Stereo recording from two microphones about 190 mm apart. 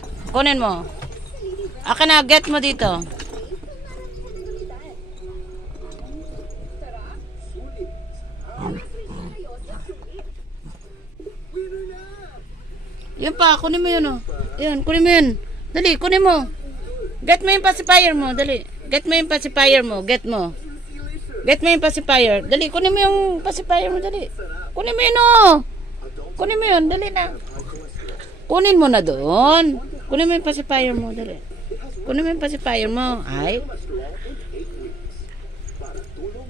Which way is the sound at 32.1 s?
5° right (ahead or behind).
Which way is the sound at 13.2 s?
20° right (ahead or behind).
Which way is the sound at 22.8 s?
20° right (ahead or behind).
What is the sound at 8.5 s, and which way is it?
Roaring cats, 30° right (ahead or behind).